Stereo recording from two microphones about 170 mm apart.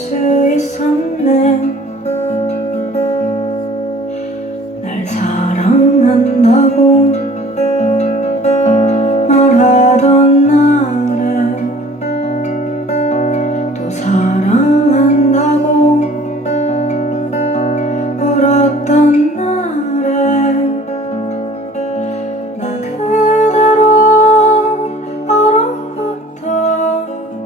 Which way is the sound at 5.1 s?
45° left (ahead or behind).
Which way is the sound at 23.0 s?
45° left (ahead or behind).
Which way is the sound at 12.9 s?
40° left (ahead or behind).